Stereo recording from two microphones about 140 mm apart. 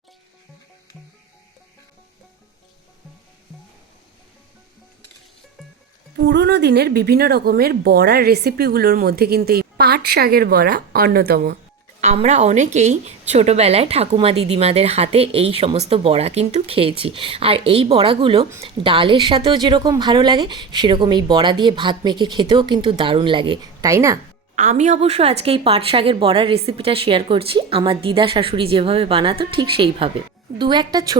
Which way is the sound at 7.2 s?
90° right.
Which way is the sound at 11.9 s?
55° right (ahead or behind).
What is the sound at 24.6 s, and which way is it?
A woman's voice, 50° right (ahead or behind).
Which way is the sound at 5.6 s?
Centre (ahead or behind).